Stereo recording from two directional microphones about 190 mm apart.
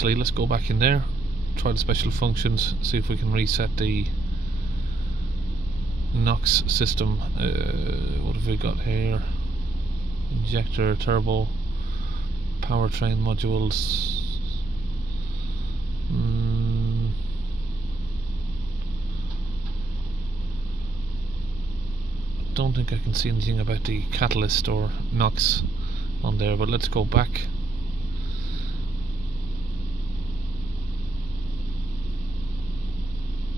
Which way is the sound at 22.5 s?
55° right (ahead or behind).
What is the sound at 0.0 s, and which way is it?
Speech, 50° right (ahead or behind).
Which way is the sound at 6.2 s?
50° right (ahead or behind).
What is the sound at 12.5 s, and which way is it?
Speech, 55° right (ahead or behind).